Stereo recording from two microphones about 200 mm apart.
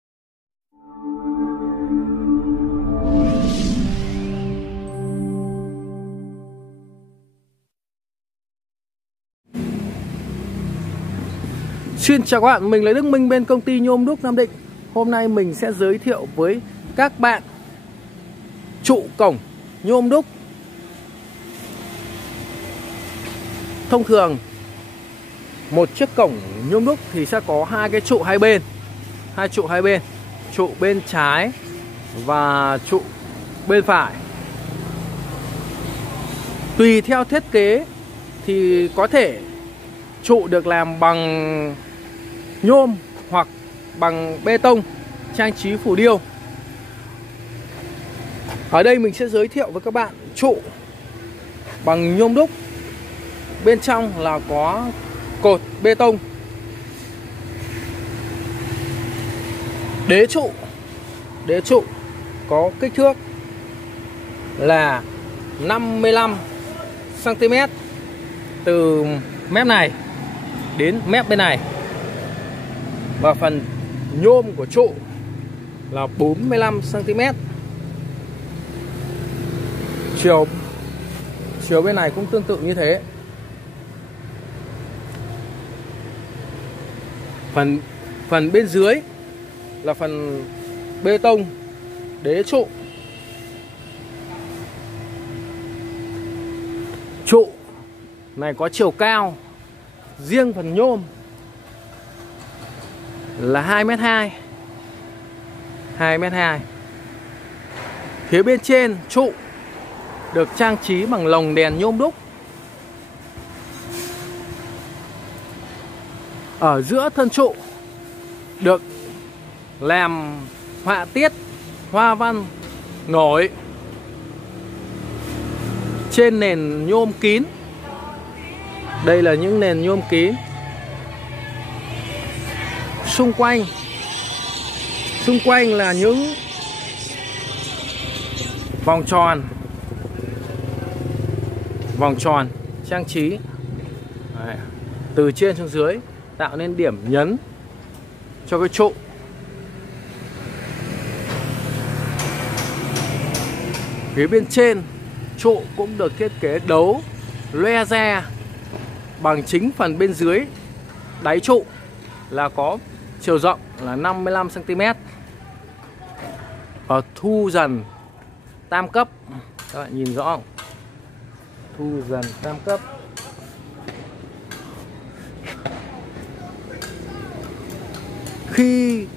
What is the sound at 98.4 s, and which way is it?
Speech, centre (ahead or behind).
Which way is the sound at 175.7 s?
60° right (ahead or behind).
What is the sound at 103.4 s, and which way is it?
Speech, centre (ahead or behind).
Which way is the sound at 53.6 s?
Centre (ahead or behind).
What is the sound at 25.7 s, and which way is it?
Speech, 10° left (ahead or behind).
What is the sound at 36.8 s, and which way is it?
Speech, centre (ahead or behind).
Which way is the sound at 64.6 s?
Centre (ahead or behind).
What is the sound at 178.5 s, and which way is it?
Speech, centre (ahead or behind).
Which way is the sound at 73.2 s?
5° right (ahead or behind).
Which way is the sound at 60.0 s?
5° left (ahead or behind).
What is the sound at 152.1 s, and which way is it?
Music, 20° left (ahead or behind).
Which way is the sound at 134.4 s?
35° right (ahead or behind).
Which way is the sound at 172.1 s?
5° right (ahead or behind).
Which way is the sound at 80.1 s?
10° right (ahead or behind).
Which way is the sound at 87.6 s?
5° right (ahead or behind).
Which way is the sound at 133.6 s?
35° right (ahead or behind).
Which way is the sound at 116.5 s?
10° left (ahead or behind).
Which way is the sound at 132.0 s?
5° right (ahead or behind).